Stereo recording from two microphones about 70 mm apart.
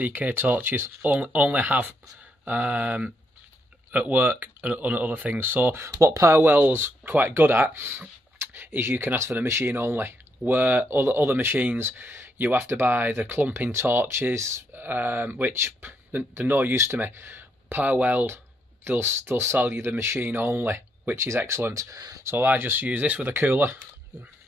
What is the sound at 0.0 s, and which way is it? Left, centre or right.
Speech, right.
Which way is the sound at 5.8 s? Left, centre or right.
Right.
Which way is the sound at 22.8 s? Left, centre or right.
Right.